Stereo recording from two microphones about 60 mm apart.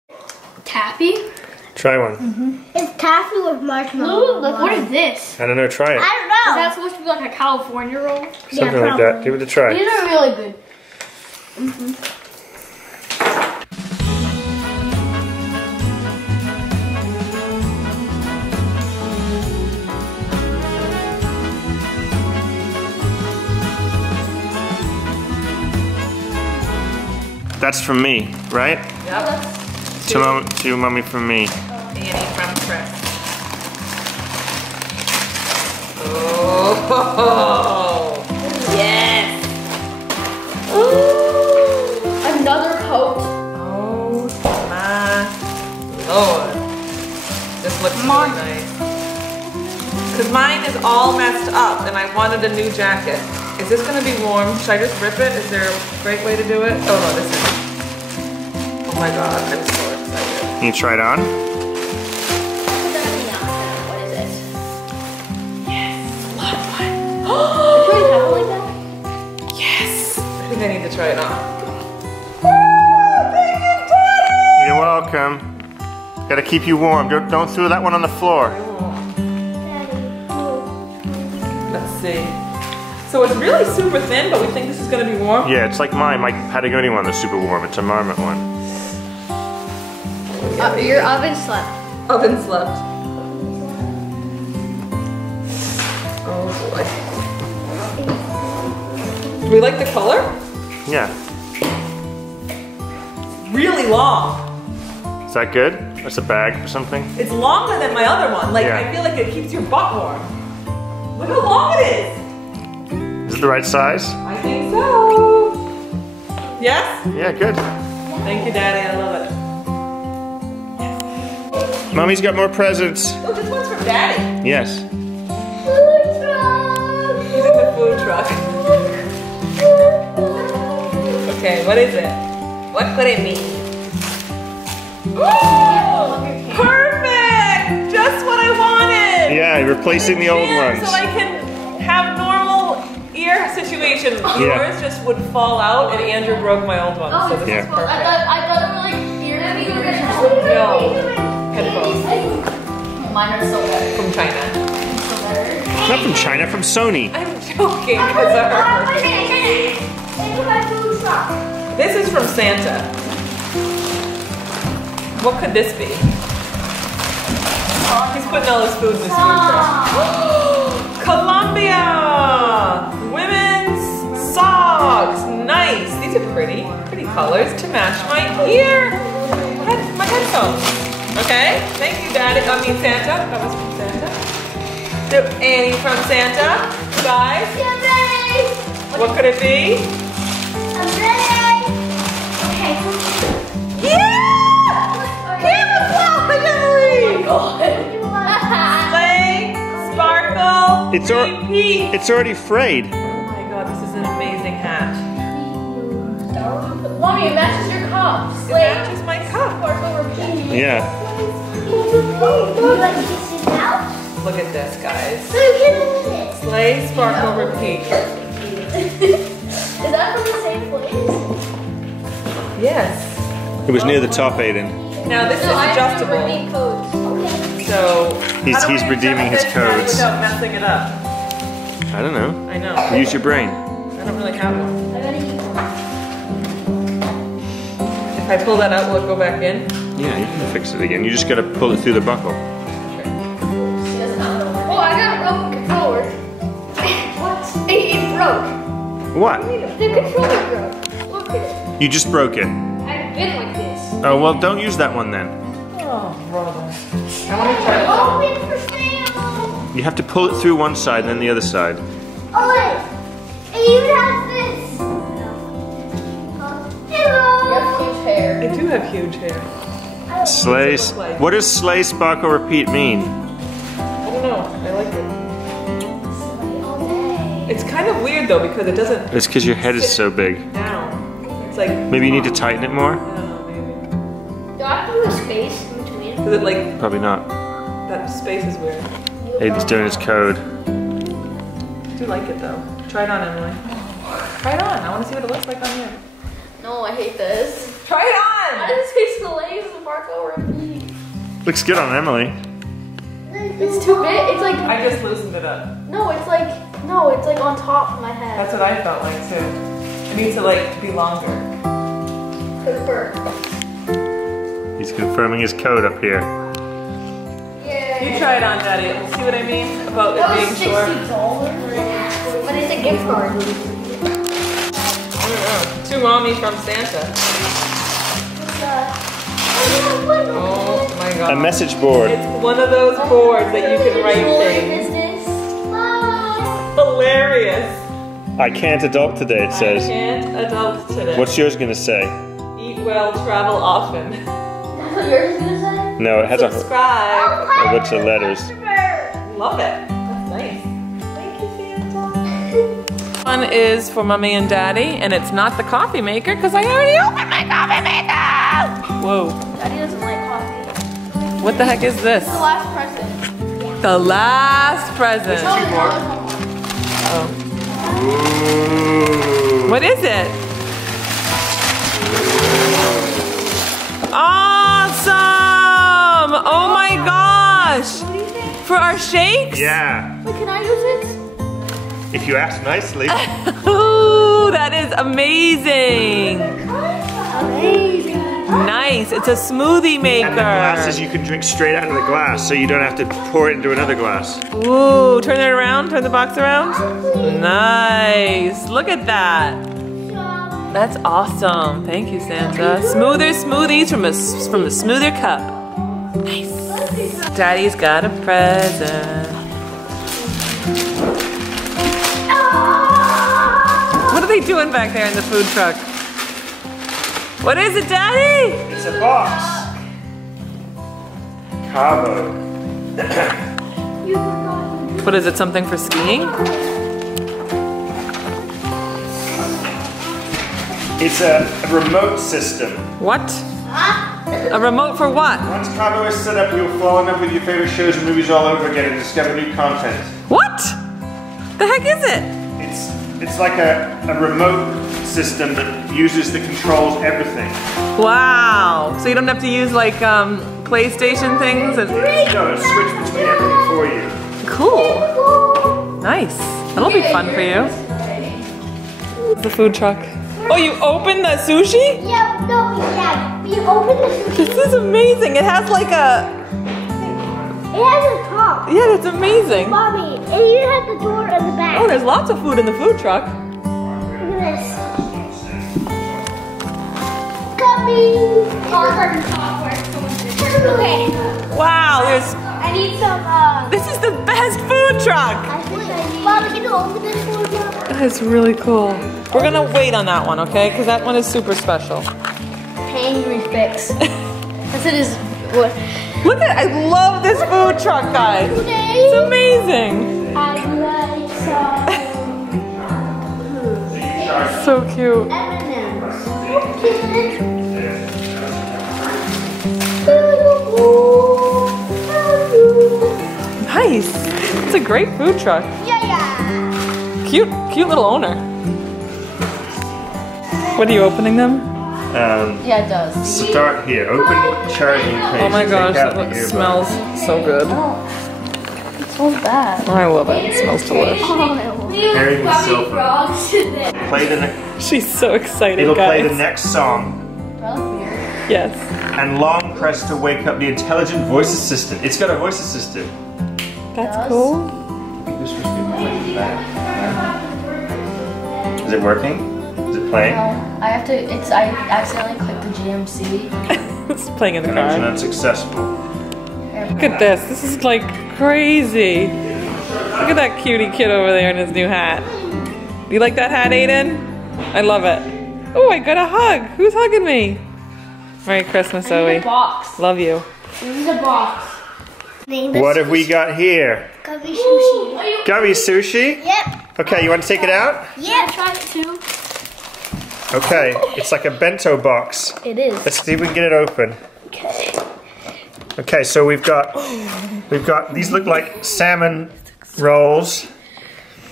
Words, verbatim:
Taffy? Try one. Mm-hmm. It's taffy with marshmallow. Ooh, what is this? I don't know. Try it. I don't know. Is that supposed to be like a California roll? Something yeah, like that. Give it a try. These are really good. Mm-hmm. That's from me, right? Yep. To, mom, to mommy from me. Annie from Chris. Oh, yes. Ooh, another coat. Oh my Lord. This looks really nice. Because mine is all messed up and I wanted a new jacket. Is this going to be warm? Should I just rip it? Is there a great way to do it? Oh no, this is. Oh my god, I'm so excited. Can you try it on? What is it? Yes, a lot of fun. Yes! I think I need to try it on. Thank you, Daddy! You're welcome. Gotta keep you warm. Don't, don't throw that one on the floor. Let's see. So it's really super thin, but we think this is gonna be warm? Yeah, it's like mine. My Patagonia one is super warm. It's a Marmot one. Uh, your oven slept. Oven slept. Oh boy. Do we like the color? Yeah. Really long. Is that good? That's a bag or something? It's longer than my other one. Like, yeah. I feel like it keeps your butt warm. Look how long it is. Is it the right size? I think so. Yes? Yeah, good. Thank you, Daddy. I love it. Mommy's got more presents. Oh, this one's from Daddy. Yes. Food truck. He's in the food truck. Okay, what is it? What could it mean? Oh, perfect! Just what I wanted. Yeah, replacing the old ones. So I can have normal ear situation. Yours yeah. just would fall out, and Andrew broke my old one. Oh, so this yeah. is perfect. I thought, I thought it was like ear. No. Headphones. Mine are so better. From China. So better. Not from China, from Sony. I'm joking because of her. This is from Santa. What could this be? He's putting all his food in this food truck. Columbia! Women's socks. Nice. These are pretty. Pretty colors to match my ear. Head, my headphones. Okay? Thank you, Daddy. I mean, Santa. That was from Santa. To Annie from Santa. Guys. What could it be? I'm ready. Okay. Yeah! Camouflage, Emily! Oh my God. Sleigh, sparkle, it's, or it's already frayed. Oh my God, this is an amazing hat. Mommy, it matches your cup. Sleigh, it matches my cup. Sparkle, repeat. Yeah. Look at this, guys. Sleigh, sparkle, repeat. Is that from the same place? Yes. It was near the top, Aiden. Now this no, is adjustable. Okay. So he's he's redeeming his codes without messing it up. I don't know. I know. Use your brain. I don't really have one. I gotta use one. If I pull that out, will it go back in? Yeah, you can fix it again. You just gotta pull it through the buckle. Okay. Oh, I got a broken controller. What? It, it broke. What? The controller broke. Look at it. You just broke it. I've been like this. Oh, well, don't use that one then. Oh, brother. I want to try it. Oh, wait for sale. You have to pull it through one side and then the other side. Oh, wait. And you have this. Hello. You have huge hair. I do have huge hair. Sleigh. Like. What does sleigh, sparkle, repeat mean? I don't know. I like it. It's kind of weird though because it doesn't. It's because your head is so big. Down. It's like. Maybe you need to tighten it more. Do I have to do a space in between? Is it like... Probably not. That space is weird. Aiden's doing his code. I do like it though. Try it on, Emily. Try it on. I want to see what it looks like on you. No, I hate this. Try it on! Why does it say sleigh, sparkle, repeat? Looks good on Emily. It's too big. It's like I just loosened it up. No, it's like no, it's like on top of my head. That's what I felt like too. It needs to like be longer. Confirm. He's confirming his code up here. Yeah. You try it on, Daddy. See what I mean about it being short? sixty dollars. But it's a gift card. I don't know. To Mommy from Santa. What's that? Oh my god. A message board. It's one of those boards that you can write things. Hilarious. I can't adult today, it says. I can't adult today. What's yours gonna say? Eat well, travel often. That's what yours is gonna say? No, it has Subscribe. a, a bunch of letters. Love it. That's nice. Thank you, Santa. One is for Mommy and Daddy, and it's not the coffee maker because I already opened my coffee maker! Whoa. Daddy doesn't like coffee. What the heck is this? The last present. The last present. Oh. What is it? Awesome! Oh my gosh! What do you think? For our shakes? Yeah. Wait, can I use it? If you ask nicely. Ooh, that is amazing. Amazing. Nice. It's a smoothie maker. And the glasses you can drink straight out of the glass, so you don't have to pour it into another glass. Ooh, turn it around. Turn the box around. Nice. Look at that. That's awesome. Thank you, Santa. Smoother smoothies from a from a smoother cup. Nice. Daddy's got a present. What are they doing back there in the food truck? What is it, Daddy? It's a box. Cabo. What is it, something for skiing? It's a, a remote system. What? A remote for what? Once Cabo is set up, you'll fall in love with your favorite shows and movies all over again and discover new content. What? The heck is it? It's it's like a, a remote system that uses the controls everything. Wow. So you don't have to use like um, PlayStation things? And no, it's switch between everything for you. Cool. Nice. That'll be fun for you. The food truck. Oh, you opened the sushi? Yeah, no, yeah. You opened the sushi. This is amazing. It has like a... It has a top. Yeah, that's amazing. Mommy, and you have the door in the back. Oh, there's lots of food in the food truck. Look at this. Gummy. Oh, it's top where okay. Wow, there's... I need some, uh... This is the best food truck. I think I need... Mommy, can you open this food truck? That is really cool. We're gonna wait on that one, okay? Because that one is super special. Hangry fix. That's it is what. Look at I love this food truck, guys. It's amazing. I'd like some. So cute. M and M's. Nice. It's a great food truck. Yeah, yeah. Cute, cute little owner. What are you opening them? Um, yeah, it does. Start here. Open charging case. Oh my gosh, that look, smells so good. Oh, it smells bad. I love it. It smells delicious. Harry and Silver. Play the next. She's so excited, It'll guys. play the next song. Yes. And long press to wake up the intelligent voice assistant. It's got a voice assistant. That's cool. I think this was good. Is it working? Playing? No, I have to, it's, I accidentally clicked the G M C. It's playing in the car. And it's unsuccessful. Look at this, this is like crazy. Look at that cutie kid over there in his new hat. You like that hat, Aiden? I love it. Oh, I got a hug. Who's hugging me? Merry Christmas, Zoe. Box. Love you. This is a box. What have we got here? Gummy sushi. Gummy sushi? Yep. Okay, you want to take it out? Yeah, try it too. Okay, it's like a bento box. It is. Let's see if we can get it open. Okay. Okay, so we've got, we've got, these look like salmon rolls.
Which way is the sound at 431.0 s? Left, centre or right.
Centre.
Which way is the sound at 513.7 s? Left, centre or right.
Centre.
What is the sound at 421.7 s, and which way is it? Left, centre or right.
Speech, centre.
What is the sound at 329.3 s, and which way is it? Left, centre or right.
Speech, centre.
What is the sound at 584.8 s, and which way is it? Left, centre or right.
Whispering, right.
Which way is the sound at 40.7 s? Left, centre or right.
Centre.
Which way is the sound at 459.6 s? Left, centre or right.
Centre.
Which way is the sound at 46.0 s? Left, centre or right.
Centre.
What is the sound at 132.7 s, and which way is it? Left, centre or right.
Speech, centre.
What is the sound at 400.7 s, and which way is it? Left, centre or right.
A woman's voice, centre.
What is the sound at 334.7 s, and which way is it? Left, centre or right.
Music, right.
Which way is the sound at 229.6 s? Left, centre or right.
Left.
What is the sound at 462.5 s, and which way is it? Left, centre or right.
A child's voice, centre.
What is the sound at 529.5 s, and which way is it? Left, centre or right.
Speech, left.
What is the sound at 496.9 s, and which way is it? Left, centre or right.
Speech, centre.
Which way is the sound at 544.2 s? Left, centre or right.
Centre.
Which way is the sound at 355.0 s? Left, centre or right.
Centre.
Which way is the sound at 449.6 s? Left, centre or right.
Centre.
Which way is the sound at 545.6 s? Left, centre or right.
Centre.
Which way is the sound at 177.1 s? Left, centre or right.
Centre.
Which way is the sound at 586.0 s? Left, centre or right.
Centre.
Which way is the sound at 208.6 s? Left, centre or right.
Centre.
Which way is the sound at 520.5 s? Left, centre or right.
Centre.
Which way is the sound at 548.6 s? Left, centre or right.
Centre.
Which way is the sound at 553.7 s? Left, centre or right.
Centre.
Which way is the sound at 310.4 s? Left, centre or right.
Left.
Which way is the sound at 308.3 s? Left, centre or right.
Left.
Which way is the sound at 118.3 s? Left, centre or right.
Centre.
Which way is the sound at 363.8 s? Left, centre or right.
Centre.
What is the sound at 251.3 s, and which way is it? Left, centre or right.
Music, centre.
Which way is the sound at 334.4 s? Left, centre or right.
Centre.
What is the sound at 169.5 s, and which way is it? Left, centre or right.
Music, centre.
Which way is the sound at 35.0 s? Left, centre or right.
Centre.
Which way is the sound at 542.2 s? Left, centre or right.
Centre.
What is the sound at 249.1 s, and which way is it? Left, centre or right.
Speech, centre.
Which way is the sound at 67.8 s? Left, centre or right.
Centre.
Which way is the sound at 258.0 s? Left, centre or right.
Centre.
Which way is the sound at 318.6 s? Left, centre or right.
Left.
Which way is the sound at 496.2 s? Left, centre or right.
Centre.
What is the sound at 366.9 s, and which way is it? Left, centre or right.
Music, centre.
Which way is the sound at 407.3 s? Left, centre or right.
Centre.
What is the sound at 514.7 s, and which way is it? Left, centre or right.
Speech, centre.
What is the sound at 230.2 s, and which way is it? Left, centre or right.
Speech, left.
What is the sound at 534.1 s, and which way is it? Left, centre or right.
Speech, centre.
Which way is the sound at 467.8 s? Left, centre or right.
Centre.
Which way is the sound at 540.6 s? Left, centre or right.
Centre.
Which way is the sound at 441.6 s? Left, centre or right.
Centre.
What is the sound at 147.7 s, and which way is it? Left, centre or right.
Speech, right.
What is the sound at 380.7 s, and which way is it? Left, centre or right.
Music, right.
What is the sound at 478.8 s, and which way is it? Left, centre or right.
Speech, centre.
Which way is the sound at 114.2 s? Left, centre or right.
Centre.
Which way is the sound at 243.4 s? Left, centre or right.
Centre.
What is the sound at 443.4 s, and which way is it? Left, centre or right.
Speech, centre.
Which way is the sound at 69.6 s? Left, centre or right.
Centre.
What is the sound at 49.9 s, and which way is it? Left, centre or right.
Speech, centre.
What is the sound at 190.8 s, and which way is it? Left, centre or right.
Music, centre.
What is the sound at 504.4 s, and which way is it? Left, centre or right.
Speech, centre.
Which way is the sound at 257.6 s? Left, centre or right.
Left.